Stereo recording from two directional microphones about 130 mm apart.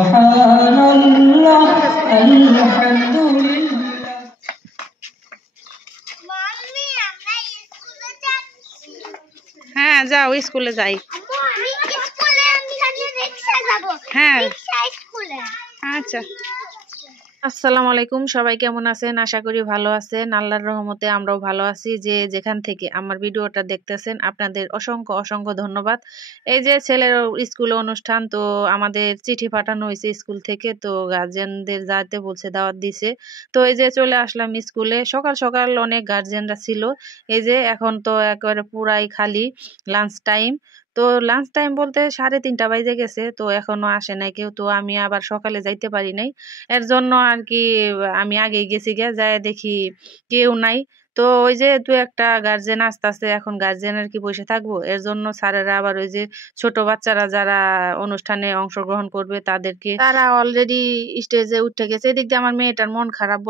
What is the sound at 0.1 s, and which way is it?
Music, 25° left (ahead or behind).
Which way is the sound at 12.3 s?
10° right (ahead or behind).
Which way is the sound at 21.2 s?
30° right (ahead or behind).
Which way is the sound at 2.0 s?
25° left (ahead or behind).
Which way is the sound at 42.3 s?
25° right (ahead or behind).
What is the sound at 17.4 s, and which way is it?
Speech, 30° right (ahead or behind).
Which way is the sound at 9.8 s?
Centre (ahead or behind).